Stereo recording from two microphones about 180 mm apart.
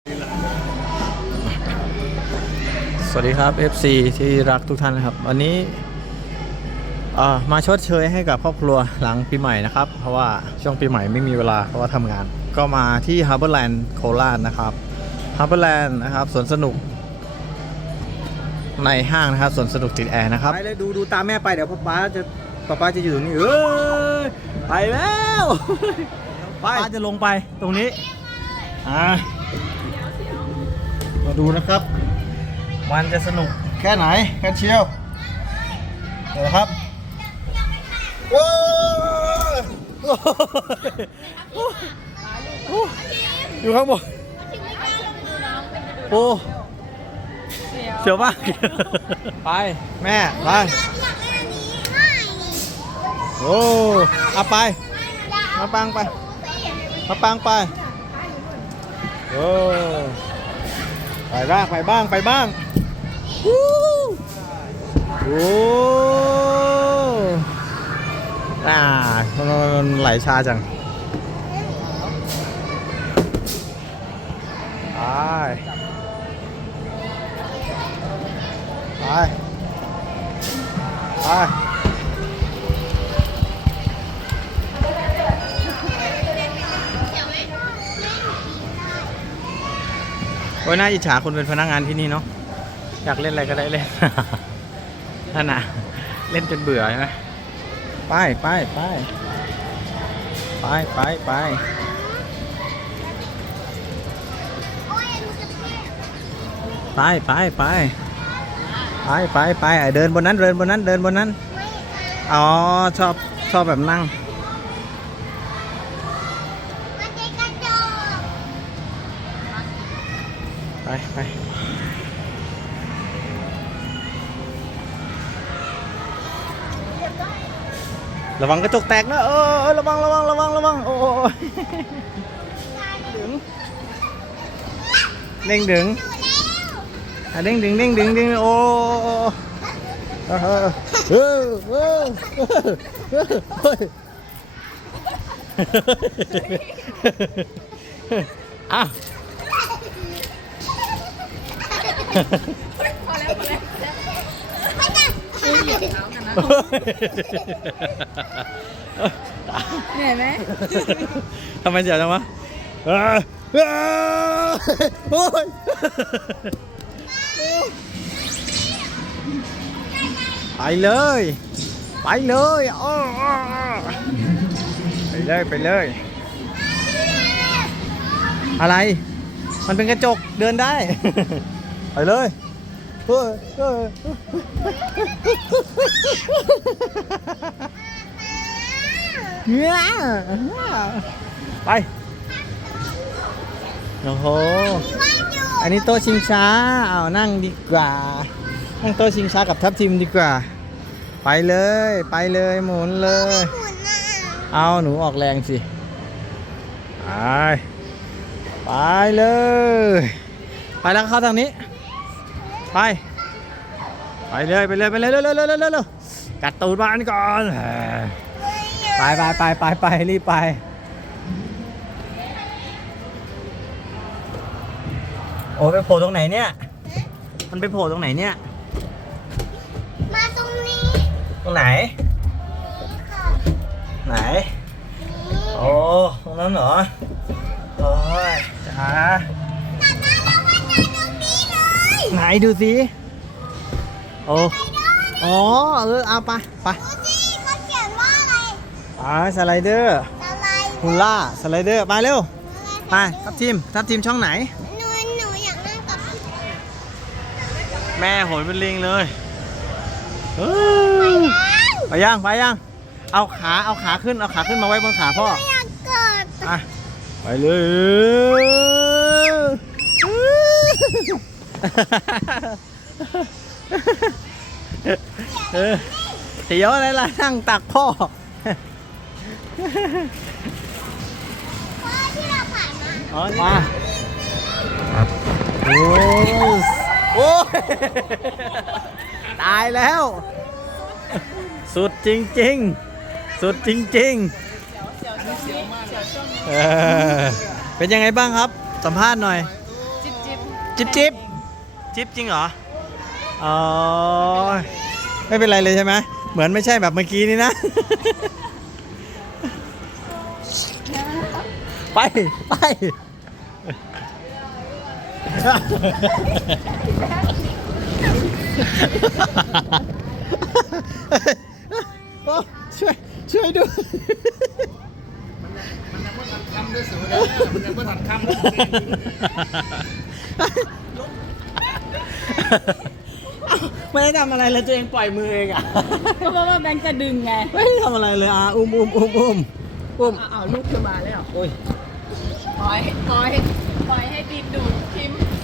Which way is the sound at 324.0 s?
15° left (ahead or behind).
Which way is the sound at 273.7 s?
15° left (ahead or behind).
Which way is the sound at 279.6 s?
15° left (ahead or behind).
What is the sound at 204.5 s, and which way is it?
Speech, 10° left (ahead or behind).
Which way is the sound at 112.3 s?
15° left (ahead or behind).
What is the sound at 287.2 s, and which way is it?
Speech, 5° right (ahead or behind).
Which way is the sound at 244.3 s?
10° left (ahead or behind).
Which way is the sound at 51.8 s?
75° left (ahead or behind).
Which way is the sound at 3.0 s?
5° right (ahead or behind).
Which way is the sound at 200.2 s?
15° left (ahead or behind).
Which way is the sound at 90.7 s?
5° left (ahead or behind).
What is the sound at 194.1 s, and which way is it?
Speech, 25° left (ahead or behind).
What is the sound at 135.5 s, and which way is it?
A child's voice, centre (ahead or behind).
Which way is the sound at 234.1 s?
15° left (ahead or behind).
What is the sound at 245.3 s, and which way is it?
Speech, 25° right (ahead or behind).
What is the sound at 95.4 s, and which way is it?
A man's voice, 5° left (ahead or behind).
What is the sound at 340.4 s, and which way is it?
Speech, 65° left (ahead or behind).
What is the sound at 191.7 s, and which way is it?
Speech, 10° left (ahead or behind).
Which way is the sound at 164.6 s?
15° left (ahead or behind).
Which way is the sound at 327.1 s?
30° left (ahead or behind).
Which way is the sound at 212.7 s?
5° left (ahead or behind).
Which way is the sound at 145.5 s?
30° left (ahead or behind).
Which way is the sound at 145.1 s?
40° left (ahead or behind).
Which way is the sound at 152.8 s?
50° right (ahead or behind).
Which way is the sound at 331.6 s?
15° left (ahead or behind).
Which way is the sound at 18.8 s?
20° right (ahead or behind).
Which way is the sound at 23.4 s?
10° left (ahead or behind).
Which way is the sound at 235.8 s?
25° left (ahead or behind).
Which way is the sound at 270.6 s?
25° left (ahead or behind).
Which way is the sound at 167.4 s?
60° left (ahead or behind).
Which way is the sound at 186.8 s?
15° left (ahead or behind).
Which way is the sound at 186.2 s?
30° left (ahead or behind).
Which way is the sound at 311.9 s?
10° left (ahead or behind).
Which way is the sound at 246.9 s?
40° left (ahead or behind).